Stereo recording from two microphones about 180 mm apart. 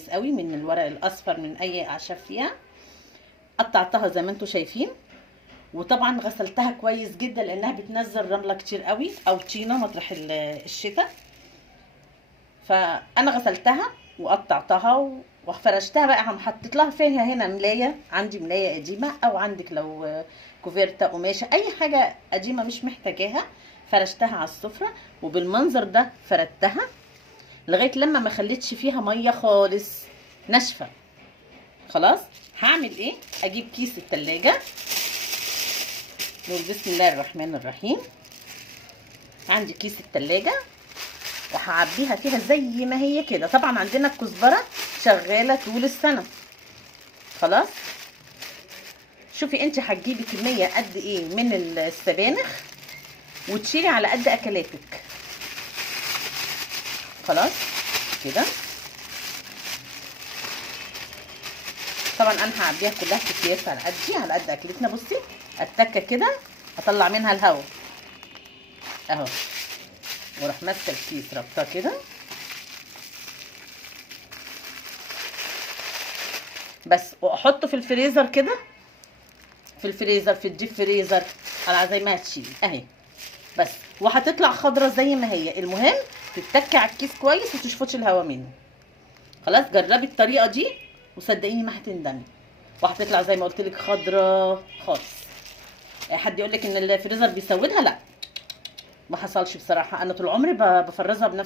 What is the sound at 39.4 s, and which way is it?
A woman's voice, 30° right (ahead or behind).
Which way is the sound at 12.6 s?
25° right (ahead or behind).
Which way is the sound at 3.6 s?
25° right (ahead or behind).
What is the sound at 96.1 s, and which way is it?
Speech, 30° right (ahead or behind).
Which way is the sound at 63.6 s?
20° right (ahead or behind).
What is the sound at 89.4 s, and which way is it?
Speech, 25° right (ahead or behind).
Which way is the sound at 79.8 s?
20° right (ahead or behind).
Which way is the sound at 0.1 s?
30° right (ahead or behind).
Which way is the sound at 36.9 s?
25° right (ahead or behind).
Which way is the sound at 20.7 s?
25° right (ahead or behind).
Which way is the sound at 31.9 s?
30° right (ahead or behind).